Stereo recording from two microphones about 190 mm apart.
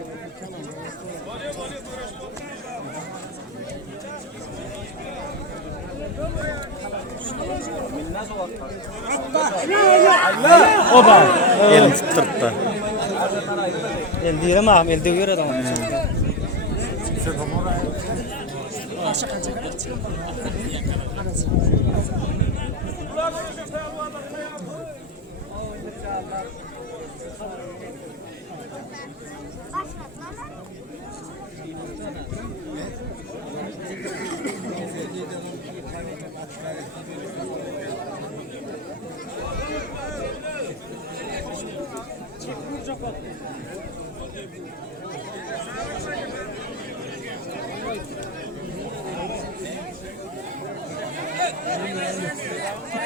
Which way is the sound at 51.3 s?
45° right (ahead or behind).